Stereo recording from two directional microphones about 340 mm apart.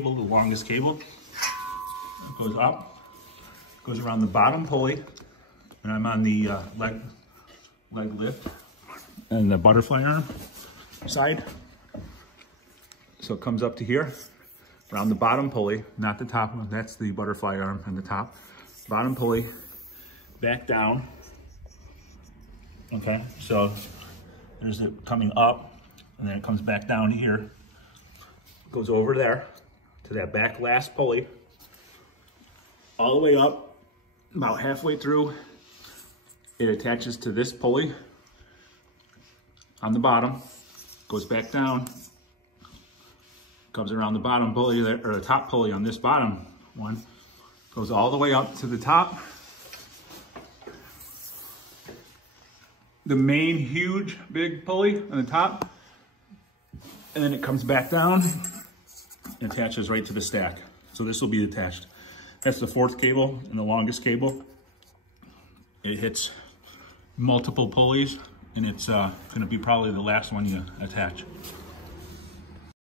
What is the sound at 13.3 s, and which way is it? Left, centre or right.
Speech, centre.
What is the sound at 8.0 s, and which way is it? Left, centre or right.
Speech, centre.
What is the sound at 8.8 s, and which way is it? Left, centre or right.
Dog, centre.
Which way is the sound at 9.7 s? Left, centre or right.
Left.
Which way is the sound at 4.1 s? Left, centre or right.
Centre.